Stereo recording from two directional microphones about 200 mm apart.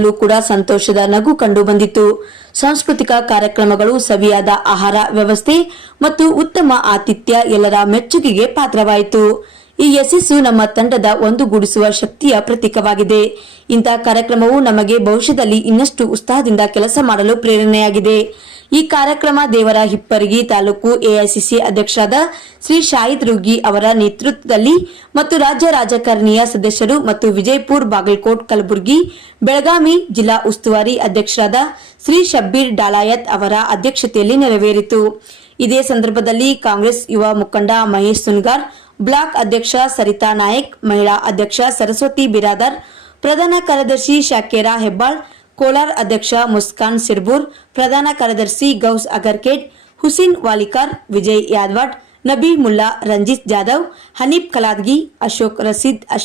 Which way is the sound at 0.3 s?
25° right (ahead or behind).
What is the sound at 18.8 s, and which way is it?
A woman's voice, 25° right (ahead or behind).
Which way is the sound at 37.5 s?
30° right (ahead or behind).